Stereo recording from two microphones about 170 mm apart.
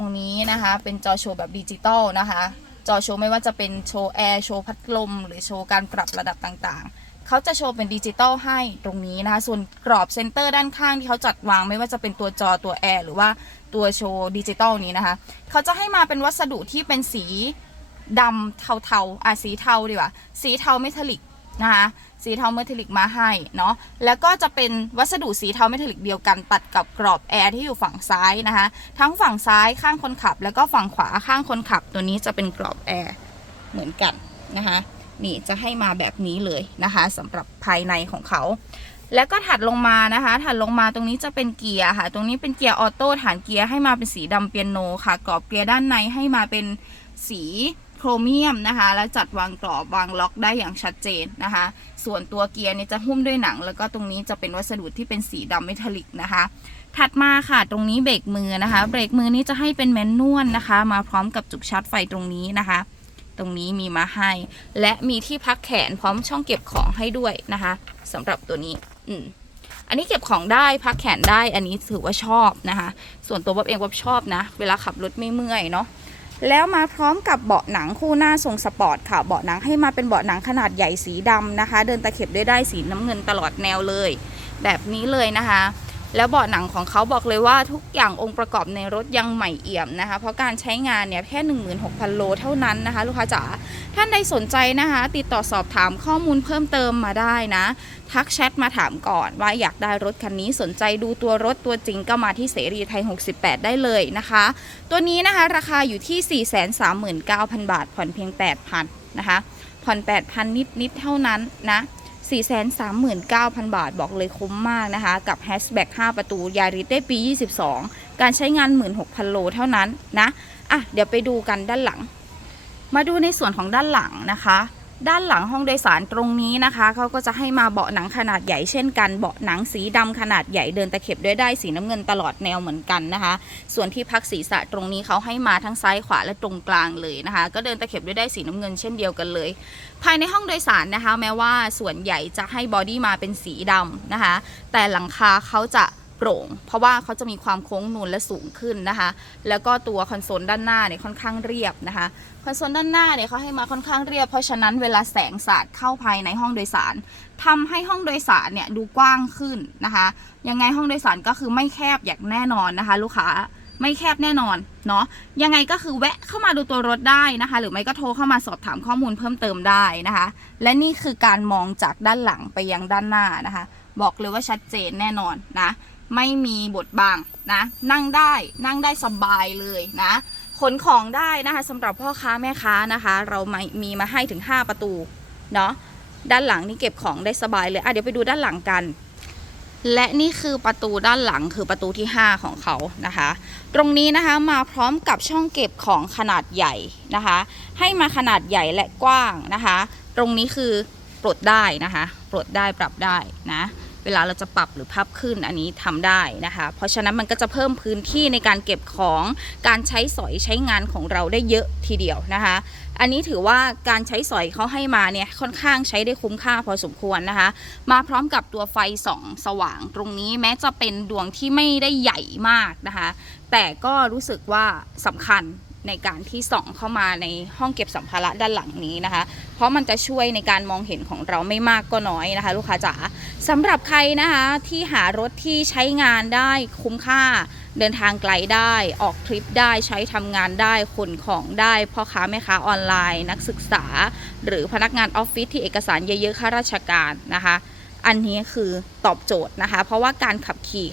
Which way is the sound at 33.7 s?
35° right (ahead or behind).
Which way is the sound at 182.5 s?
5° right (ahead or behind).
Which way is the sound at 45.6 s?
15° left (ahead or behind).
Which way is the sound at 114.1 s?
5° right (ahead or behind).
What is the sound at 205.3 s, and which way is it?
Speech, centre (ahead or behind).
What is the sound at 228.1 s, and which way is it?
Speech, centre (ahead or behind).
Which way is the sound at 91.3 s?
Centre (ahead or behind).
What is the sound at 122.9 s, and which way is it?
Speech, 10° right (ahead or behind).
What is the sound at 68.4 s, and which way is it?
Speech, centre (ahead or behind).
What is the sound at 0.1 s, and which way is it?
A woman's voice, 20° left (ahead or behind).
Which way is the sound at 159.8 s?
15° left (ahead or behind).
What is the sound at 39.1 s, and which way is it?
Speech, 10° left (ahead or behind).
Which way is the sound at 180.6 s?
10° left (ahead or behind).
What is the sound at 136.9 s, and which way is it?
A woman's voice, 5° right (ahead or behind).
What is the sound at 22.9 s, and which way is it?
Speech, 15° left (ahead or behind).